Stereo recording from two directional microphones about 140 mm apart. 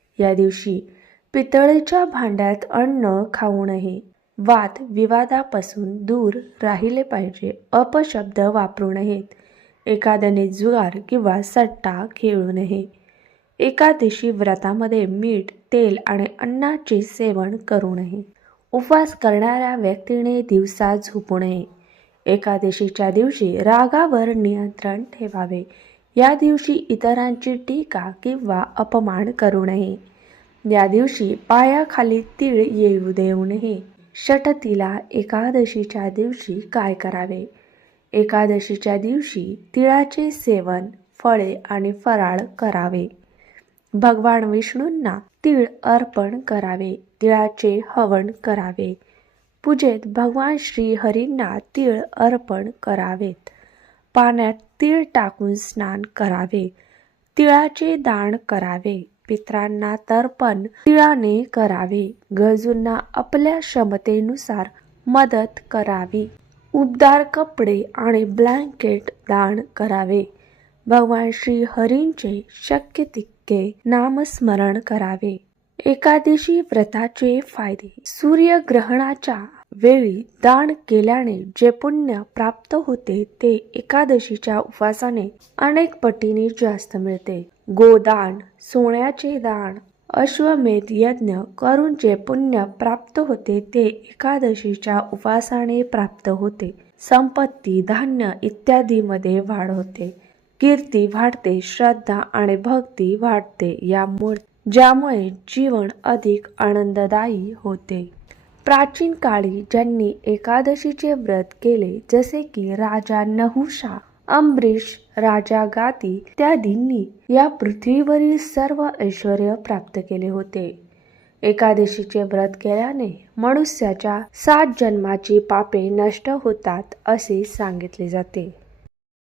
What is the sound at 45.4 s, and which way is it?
A woman's voice, 25° right (ahead or behind).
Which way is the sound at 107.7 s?
40° right (ahead or behind).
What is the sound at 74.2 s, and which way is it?
A woman's voice, 40° right (ahead or behind).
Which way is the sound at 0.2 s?
35° right (ahead or behind).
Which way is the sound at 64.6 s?
25° right (ahead or behind).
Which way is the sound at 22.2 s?
35° right (ahead or behind).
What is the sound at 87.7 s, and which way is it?
A woman's voice, 35° right (ahead or behind).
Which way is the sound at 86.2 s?
25° right (ahead or behind).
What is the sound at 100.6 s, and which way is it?
A woman's voice, 40° right (ahead or behind).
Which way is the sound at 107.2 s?
20° right (ahead or behind).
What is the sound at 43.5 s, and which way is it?
Speech, 35° right (ahead or behind).